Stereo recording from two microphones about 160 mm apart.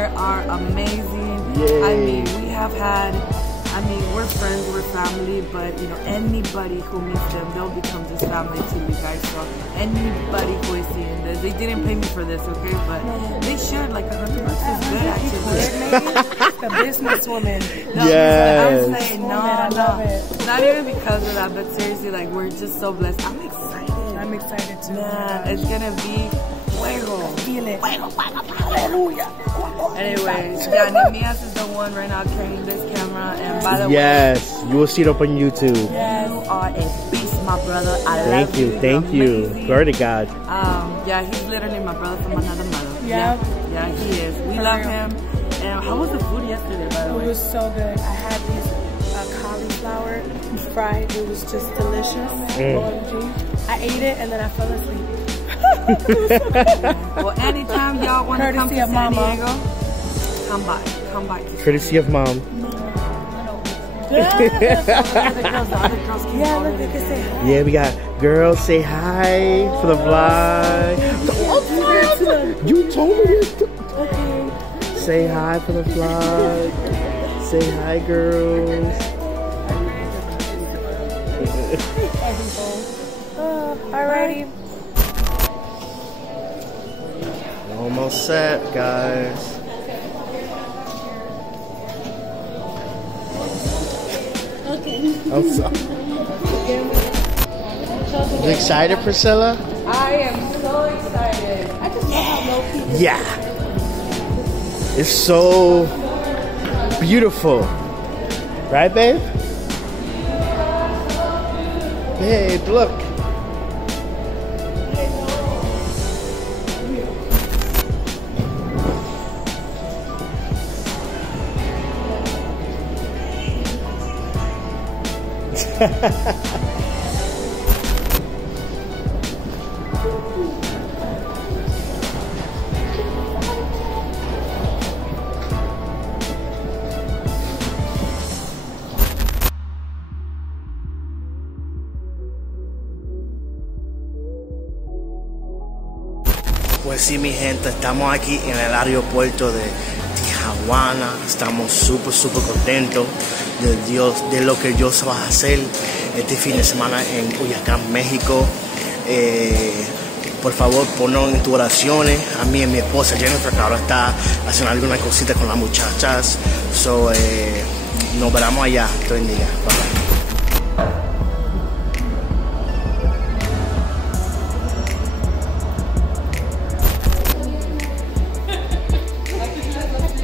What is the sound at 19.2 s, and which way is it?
Speech, 15° left (ahead or behind).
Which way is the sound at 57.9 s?
20° left (ahead or behind).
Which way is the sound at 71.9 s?
20° left (ahead or behind).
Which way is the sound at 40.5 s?
15° left (ahead or behind).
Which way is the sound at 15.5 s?
Centre (ahead or behind).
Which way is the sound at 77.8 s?
20° right (ahead or behind).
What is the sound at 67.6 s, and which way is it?
Speech, 5° right (ahead or behind).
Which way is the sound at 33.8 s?
Centre (ahead or behind).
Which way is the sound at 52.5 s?
Centre (ahead or behind).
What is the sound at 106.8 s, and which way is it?
Speech, centre (ahead or behind).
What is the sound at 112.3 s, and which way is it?
Music, centre (ahead or behind).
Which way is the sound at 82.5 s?
Centre (ahead or behind).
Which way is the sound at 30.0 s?
5° left (ahead or behind).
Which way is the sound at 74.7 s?
5° right (ahead or behind).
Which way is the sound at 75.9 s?
Centre (ahead or behind).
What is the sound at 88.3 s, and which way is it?
Speech, centre (ahead or behind).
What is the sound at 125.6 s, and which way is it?
Speech, 15° left (ahead or behind).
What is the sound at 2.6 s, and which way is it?
Music, 20° left (ahead or behind).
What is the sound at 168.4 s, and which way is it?
Speech, 5° left (ahead or behind).